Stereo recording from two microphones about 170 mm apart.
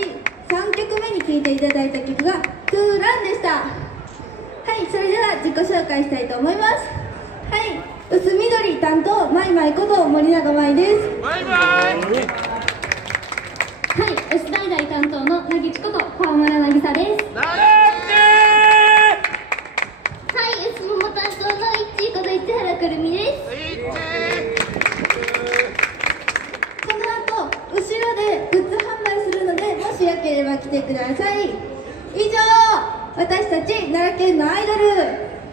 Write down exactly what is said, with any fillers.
さんきょくめに聴いていただいた曲が「トゥーラン」でした。はい、それでは自己紹介したいと思います。はい、薄緑担当マイマイこと森永舞です。バイバイ。はい、薄橙担当のなぎちこと川村なぎさです。なはい、薄桃担当のいっちーこと市原くるみです。この後後ろでグッズ販売するので、もしよければ来てください。以上、私たち奈良県のアイドル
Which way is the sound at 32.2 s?
20° left (ahead or behind).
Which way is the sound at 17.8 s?
55° right (ahead or behind).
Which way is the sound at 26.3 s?
70° left (ahead or behind).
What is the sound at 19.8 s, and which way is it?
Clapping, 45° left (ahead or behind).